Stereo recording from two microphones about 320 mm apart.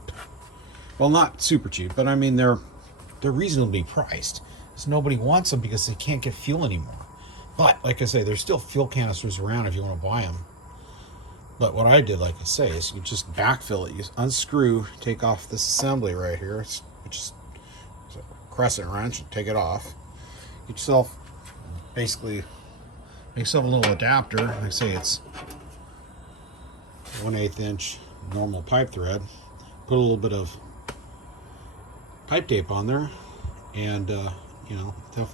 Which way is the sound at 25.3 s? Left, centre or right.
Centre.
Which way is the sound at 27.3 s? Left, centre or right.
Right.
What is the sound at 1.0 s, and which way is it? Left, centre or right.
A man's voice, centre.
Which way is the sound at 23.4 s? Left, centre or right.
Centre.